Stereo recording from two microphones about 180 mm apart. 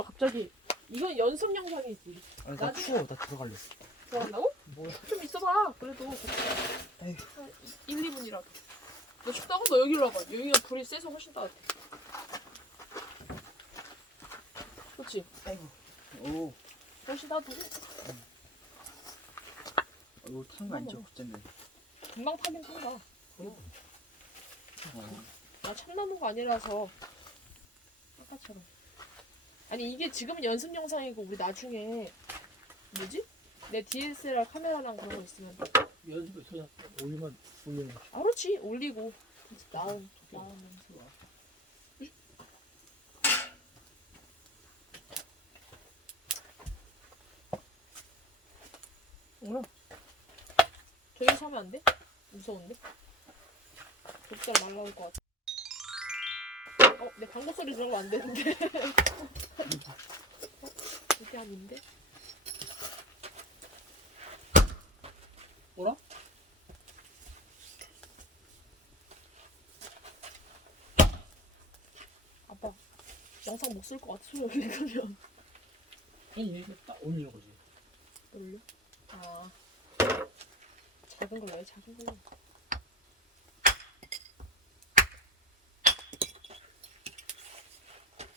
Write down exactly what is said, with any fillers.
갑자기 이건 연습 영상이지. 아니 나 나중에... 추워. 나 들어갈래. 들어간다고? 뭐야? 좀 있어봐. 그래도 에이. 한 일, 이 분이라도. 너 춥다고? 너 여기로 와봐. 여기가 불이 세서 훨씬 따뜻해. 그렇지? 아이고. 오. 훨씬 따뜻해? 응. 이거 타는 거 아니죠? 그때는. 금방 타긴 탄다. 어. 어. 나 참나무가 아니라서 아까처럼. 아니 이게 지금은 연습 영상이고 우리 나중에 뭐지? 내 디에스엘알 카메라랑 그런 거 있으면 연습을 그냥 올리면 올리는 거지. 아 그렇지. 올리고 나온 나오면서 응. 저기서 하면 안 돼? 무서운데? 족살 날라올 것 같아. 어? 내 방구 소리 들어가면 안 되는데. 어? 이게 아닌데? 뭐라? 아빠 영상 못 쓸 것 같아. 소리 올리면. 아니 이게 딱 올리는 거지. 올려? 아 작은 걸로 해. 작은 걸로.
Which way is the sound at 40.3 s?
35° left (ahead or behind).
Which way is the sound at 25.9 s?
45° left (ahead or behind).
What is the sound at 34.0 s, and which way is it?
A woman's voice, 40° left (ahead or behind).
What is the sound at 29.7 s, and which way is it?
A woman's voice, 40° left (ahead or behind).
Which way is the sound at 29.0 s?
20° left (ahead or behind).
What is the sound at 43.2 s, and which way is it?
Dishes, 10° left (ahead or behind).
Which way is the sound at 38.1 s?
40° left (ahead or behind).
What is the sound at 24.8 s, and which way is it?
Speech, 35° left (ahead or behind).